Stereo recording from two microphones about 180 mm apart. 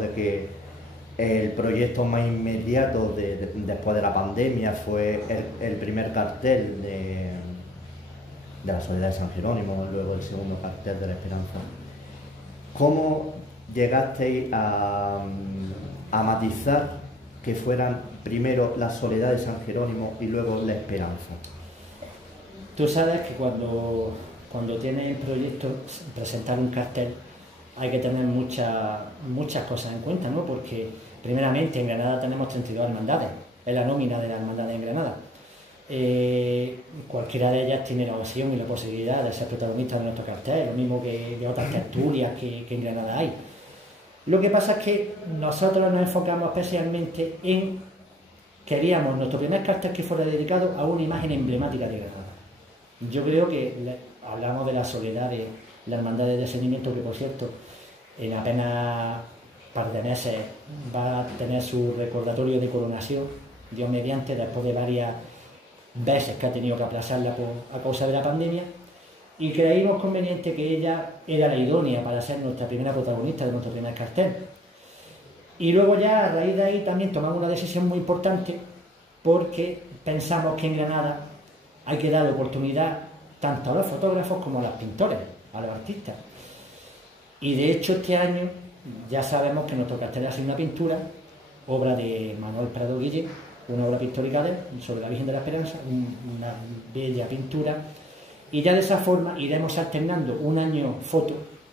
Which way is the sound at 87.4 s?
40° right (ahead or behind).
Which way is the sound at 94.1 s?
40° right (ahead or behind).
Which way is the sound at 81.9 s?
40° right (ahead or behind).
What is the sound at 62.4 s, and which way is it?
Speech, 40° right (ahead or behind).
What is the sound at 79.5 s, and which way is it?
Speech, 40° right (ahead or behind).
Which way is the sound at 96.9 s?
40° right (ahead or behind).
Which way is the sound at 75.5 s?
40° right (ahead or behind).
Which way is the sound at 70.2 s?
40° right (ahead or behind).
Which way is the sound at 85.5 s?
40° right (ahead or behind).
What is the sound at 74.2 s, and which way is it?
Speech, 40° right (ahead or behind).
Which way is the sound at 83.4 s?
40° right (ahead or behind).